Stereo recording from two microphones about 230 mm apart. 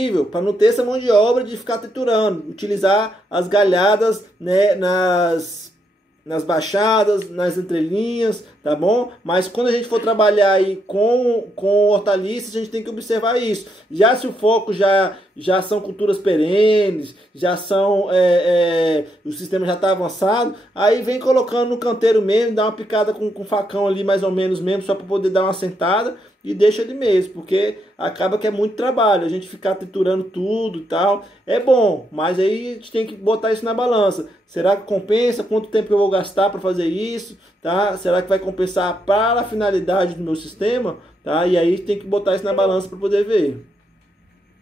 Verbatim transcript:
para não ter essa mão de obra de ficar triturando, utilizar as galhadas, né, nas, nas baixadas, nas entrelinhas, tá bom? Mas quando a gente for trabalhar aí com, com hortaliças, a gente tem que observar isso. Já se o foco já, já são culturas perenes, já são, é, é, o sistema já está avançado, aí vem colocando no canteiro mesmo, dá uma picada com, com facão ali mais ou menos mesmo, só para poder dar uma sentada, e deixa ele mesmo, porque acaba que é muito trabalho, a gente ficar triturando tudo e tal, é bom, mas aí a gente tem que botar isso na balança. Será que compensa? Quanto tempo eu vou gastar para fazer isso? Tá? Será que vai compensar para a finalidade do meu sistema? Tá? E aí tem que botar isso na balança para poder ver.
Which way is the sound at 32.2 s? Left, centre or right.
Left.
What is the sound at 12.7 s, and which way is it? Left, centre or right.
Speech, centre.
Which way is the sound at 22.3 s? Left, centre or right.
Centre.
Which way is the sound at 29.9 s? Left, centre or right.
Centre.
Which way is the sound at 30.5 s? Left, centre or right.
Centre.